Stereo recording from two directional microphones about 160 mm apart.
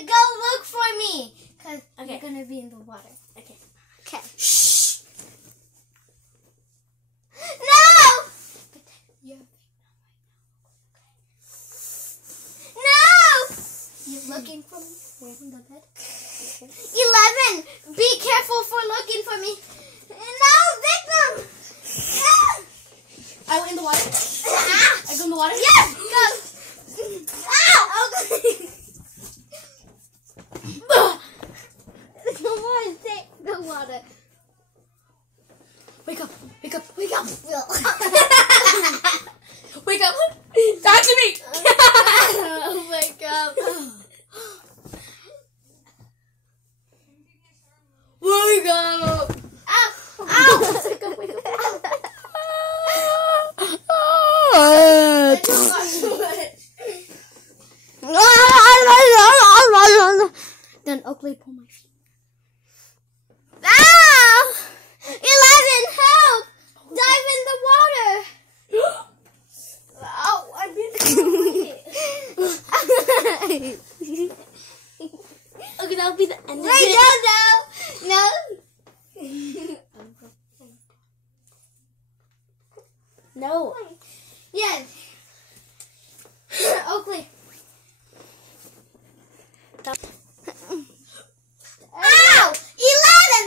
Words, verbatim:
Go look for me. Because okay. You're going to be in the water. Okay. Okay. Shh. No! You're no! You're looking for me? Where in the bed? Eleven! Be careful for looking for me. No, victim! No! I went in the water. Ah! I go in the water? Yes! Go! Ow! Okay. Come on, take the water. Wake up! Wake up! Wake up! Wake up! Talk to me! Oh, wake up! Wake up! Ow! Ow! Wake up! Wake up! Then Oakley pull my feet. Ah! Eleven, help! Dive in the water. Ow! I've been. Okay, that'll be the end of Wait, it. Wait, no, no, no. No. Yes. Oakley. Ow! Eleven!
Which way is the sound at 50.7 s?
10° right (ahead or behind).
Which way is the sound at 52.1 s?
15° left (ahead or behind).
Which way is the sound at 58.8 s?
5° right (ahead or behind).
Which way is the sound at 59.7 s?
Centre (ahead or behind).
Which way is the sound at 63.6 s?
Centre (ahead or behind).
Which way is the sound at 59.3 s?
10° left (ahead or behind).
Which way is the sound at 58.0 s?
20° left (ahead or behind).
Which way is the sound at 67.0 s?
60° left (ahead or behind).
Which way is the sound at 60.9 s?
5° left (ahead or behind).